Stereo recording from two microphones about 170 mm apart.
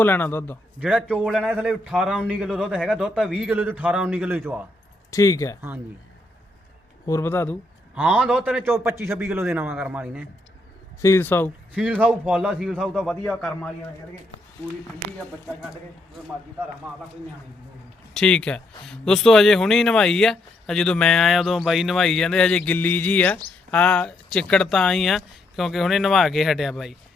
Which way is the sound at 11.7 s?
10° right (ahead or behind).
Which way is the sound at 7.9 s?
10° right (ahead or behind).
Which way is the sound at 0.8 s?
10° right (ahead or behind).